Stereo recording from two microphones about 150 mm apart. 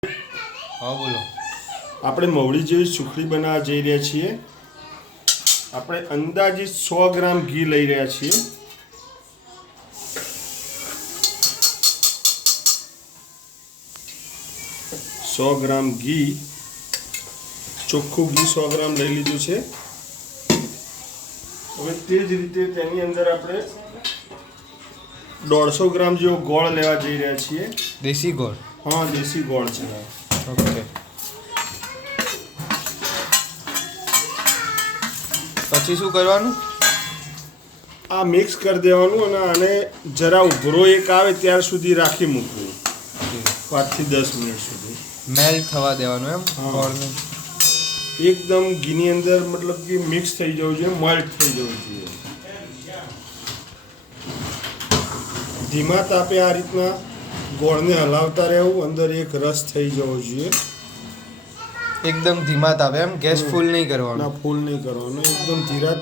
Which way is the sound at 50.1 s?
45° left (ahead or behind).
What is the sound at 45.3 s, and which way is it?
Speech, centre (ahead or behind).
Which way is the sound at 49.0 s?
55° left (ahead or behind).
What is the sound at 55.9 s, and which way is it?
A man's voice, 50° left (ahead or behind).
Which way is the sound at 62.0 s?
15° right (ahead or behind).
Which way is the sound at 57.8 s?
45° left (ahead or behind).